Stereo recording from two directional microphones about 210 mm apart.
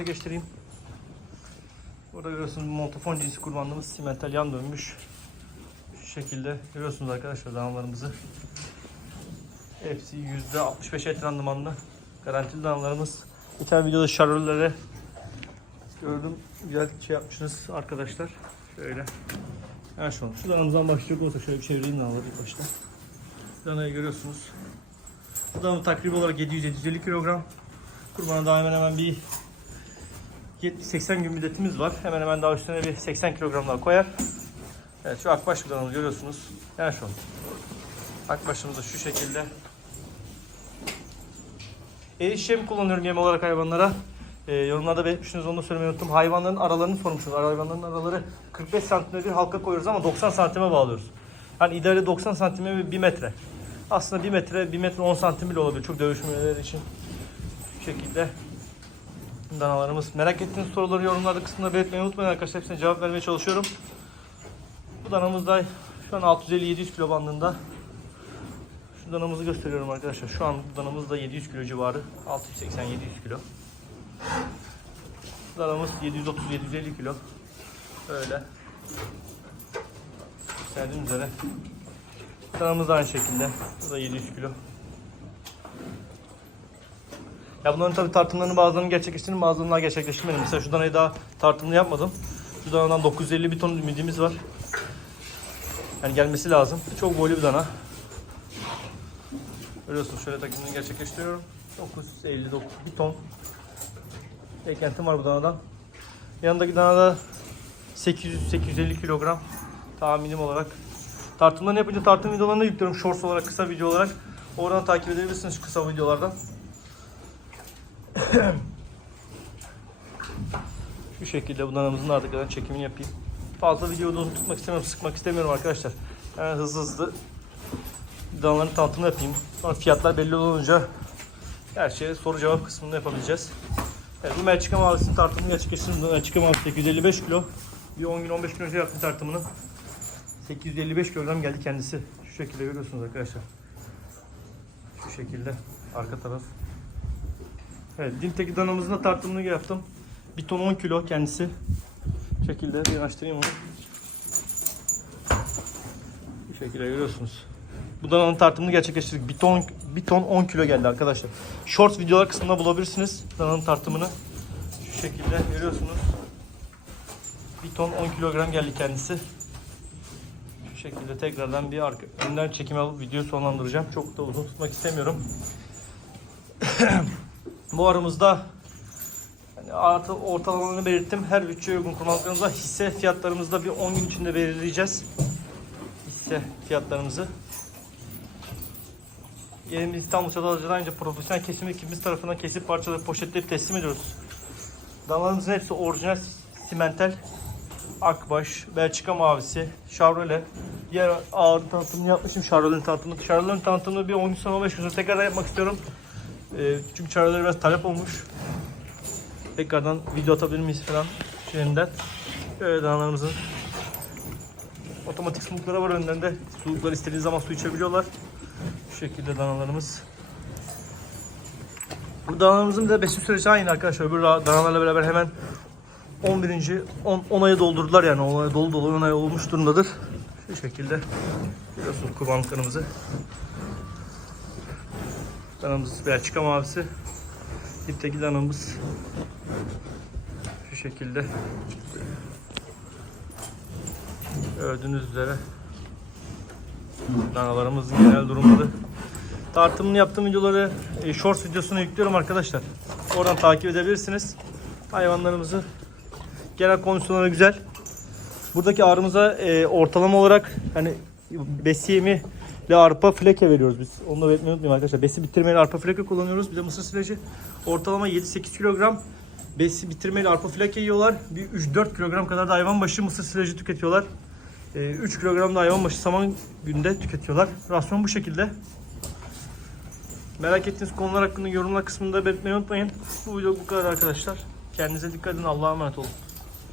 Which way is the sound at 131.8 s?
Centre (ahead or behind).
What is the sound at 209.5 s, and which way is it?
A man's voice, 5° left (ahead or behind).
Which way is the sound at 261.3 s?
15° right (ahead or behind).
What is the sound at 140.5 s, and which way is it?
Speech, 15° right (ahead or behind).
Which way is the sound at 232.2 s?
5° right (ahead or behind).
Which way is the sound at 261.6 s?
Centre (ahead or behind).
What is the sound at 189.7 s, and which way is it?
Speech, 5° right (ahead or behind).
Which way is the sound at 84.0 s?
35° right (ahead or behind).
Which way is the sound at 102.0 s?
15° left (ahead or behind).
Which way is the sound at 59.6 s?
5° left (ahead or behind).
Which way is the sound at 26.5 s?
15° right (ahead or behind).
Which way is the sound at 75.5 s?
Centre (ahead or behind).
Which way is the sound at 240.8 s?
10° right (ahead or behind).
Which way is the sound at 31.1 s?
15° right (ahead or behind).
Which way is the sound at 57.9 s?
Centre (ahead or behind).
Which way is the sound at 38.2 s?
Centre (ahead or behind).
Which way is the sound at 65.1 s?
Centre (ahead or behind).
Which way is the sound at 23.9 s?
20° right (ahead or behind).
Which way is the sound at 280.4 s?
Centre (ahead or behind).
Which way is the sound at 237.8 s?
10° right (ahead or behind).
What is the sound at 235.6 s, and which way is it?
Speech, 15° right (ahead or behind).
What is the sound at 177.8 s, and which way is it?
Speech, 5° left (ahead or behind).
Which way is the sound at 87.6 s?
10° right (ahead or behind).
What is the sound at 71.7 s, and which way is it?
Speech, centre (ahead or behind).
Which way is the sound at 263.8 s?
25° left (ahead or behind).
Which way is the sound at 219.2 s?
5° right (ahead or behind).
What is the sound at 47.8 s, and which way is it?
A man's voice, 15° right (ahead or behind).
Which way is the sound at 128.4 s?
Centre (ahead or behind).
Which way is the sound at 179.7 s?
5° right (ahead or behind).